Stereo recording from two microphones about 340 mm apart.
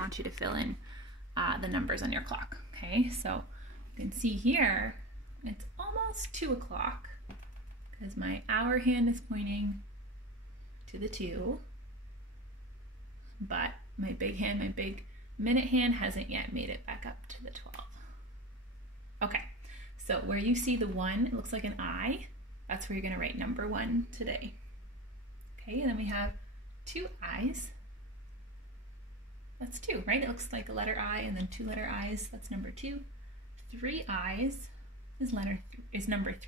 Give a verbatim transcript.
I want you to fill in uh, the numbers on your clock. Okay, so you can see here, it's almost two o'clock because my hour hand is pointing to the two, but my big hand, my big minute hand hasn't yet made it back up to the twelve. Okay, so where you see the one, it looks like an I, that's where you're gonna write number one today. Okay, and then we have two I's. That's two, right? It looks like a letter I and then two letter I's, that's number two. Three I's is letter th is number three.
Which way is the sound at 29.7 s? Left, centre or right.
Right.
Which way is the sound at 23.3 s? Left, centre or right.
Right.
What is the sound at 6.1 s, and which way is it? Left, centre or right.
Speech, right.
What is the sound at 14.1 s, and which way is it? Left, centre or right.
Speech, right.